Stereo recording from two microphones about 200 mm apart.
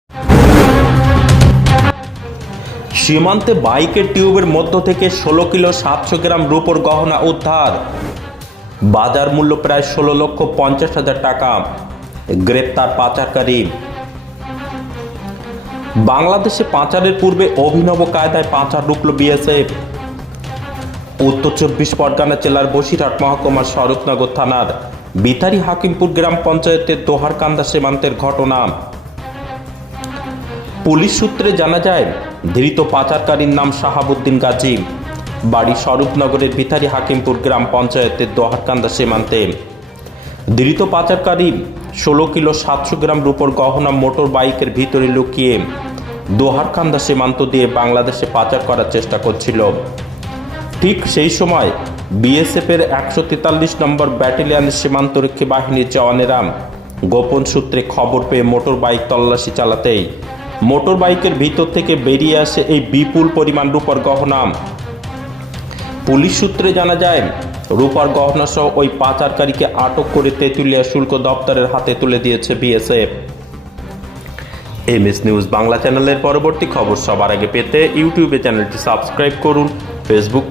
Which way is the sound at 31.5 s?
20° right (ahead or behind).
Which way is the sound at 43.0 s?
35° right (ahead or behind).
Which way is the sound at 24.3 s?
15° right (ahead or behind).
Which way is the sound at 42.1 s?
30° right (ahead or behind).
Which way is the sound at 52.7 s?
15° right (ahead or behind).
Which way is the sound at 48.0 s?
15° right (ahead or behind).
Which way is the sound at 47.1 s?
45° right (ahead or behind).